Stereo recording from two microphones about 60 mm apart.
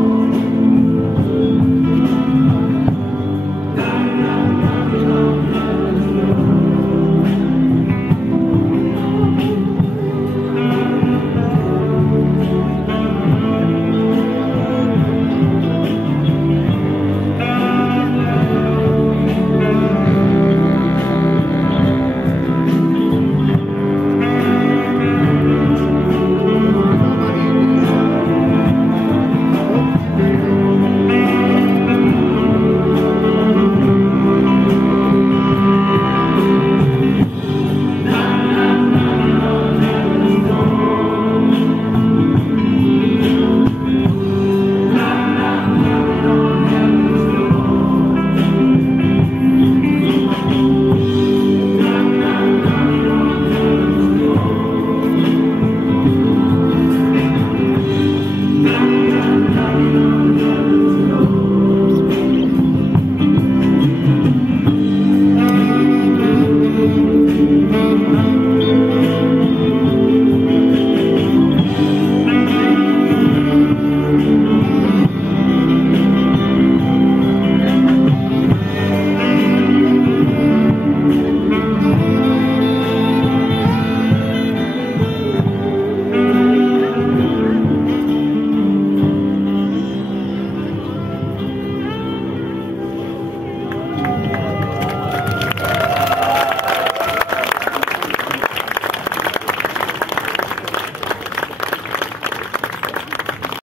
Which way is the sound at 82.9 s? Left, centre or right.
Right.